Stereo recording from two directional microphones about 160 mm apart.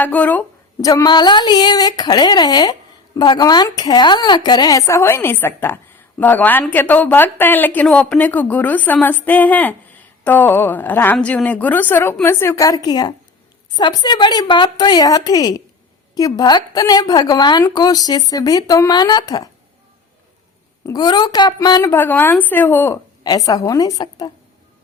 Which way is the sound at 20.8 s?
25° left (ahead or behind).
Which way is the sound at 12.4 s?
20° left (ahead or behind).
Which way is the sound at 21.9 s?
10° left (ahead or behind).